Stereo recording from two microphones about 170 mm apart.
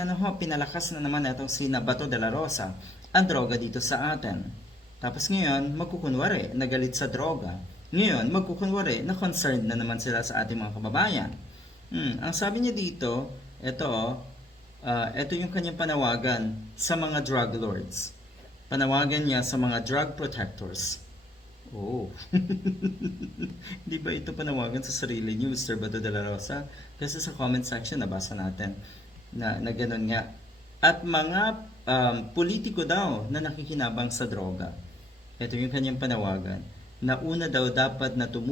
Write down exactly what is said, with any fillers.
Ano ho, pinalakas na naman itong si Bato de la Rosa ang droga dito sa atin. Tapos ngayon, magkukunwari na galit sa droga. Ngayon, magkukunwari na concerned na naman sila sa ating mga kababayan. Hmm, ang sabi niya dito, ito, uh, ito yung kanyang panawagan sa mga drug lords. Panawagan niya sa mga drug protectors. Oh. Di ba ito panawagan sa sarili niyo, Mister Bato de la Rosa? Kasi sa comment section nabasa natin na, na ganun nga. At mga um, politiko daw na nakikinabang sa droga. Ito yung kanyang panawagan. Na una daw dapat na tumulong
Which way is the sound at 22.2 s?
20° left (ahead or behind).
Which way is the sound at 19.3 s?
15° left (ahead or behind).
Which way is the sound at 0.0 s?
20° left (ahead or behind).